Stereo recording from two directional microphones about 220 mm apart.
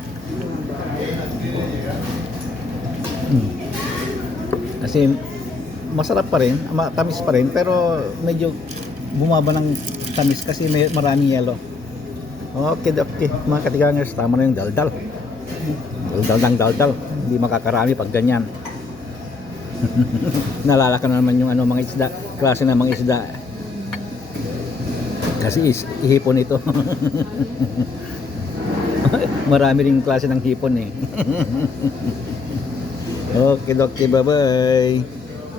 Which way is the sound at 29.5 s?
Centre (ahead or behind).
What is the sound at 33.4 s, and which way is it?
A man's voice, 10° left (ahead or behind).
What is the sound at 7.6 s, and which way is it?
A man's voice, 15° right (ahead or behind).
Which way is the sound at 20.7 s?
15° left (ahead or behind).